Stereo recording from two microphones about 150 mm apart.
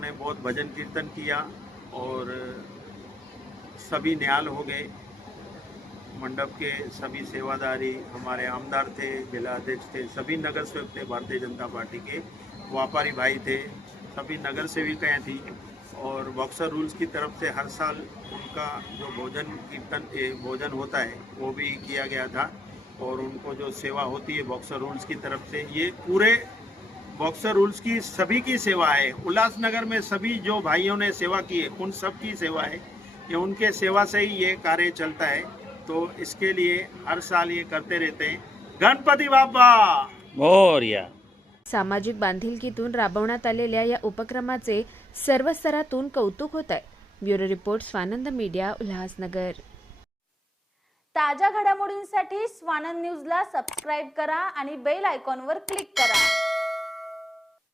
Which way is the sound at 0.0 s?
20° right (ahead or behind).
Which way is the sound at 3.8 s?
15° right (ahead or behind).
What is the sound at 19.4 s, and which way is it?
A man's voice, 20° right (ahead or behind).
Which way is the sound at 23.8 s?
10° right (ahead or behind).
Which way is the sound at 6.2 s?
15° right (ahead or behind).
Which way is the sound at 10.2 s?
15° right (ahead or behind).